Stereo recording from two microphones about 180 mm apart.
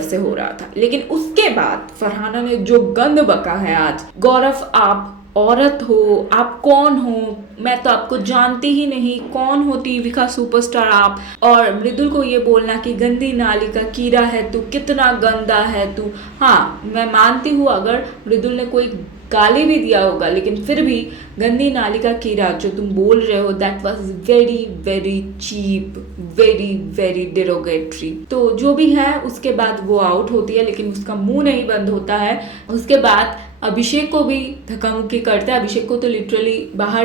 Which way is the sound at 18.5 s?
35° right (ahead or behind).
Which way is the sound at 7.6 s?
45° right (ahead or behind).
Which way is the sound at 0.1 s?
45° right (ahead or behind).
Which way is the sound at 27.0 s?
45° right (ahead or behind).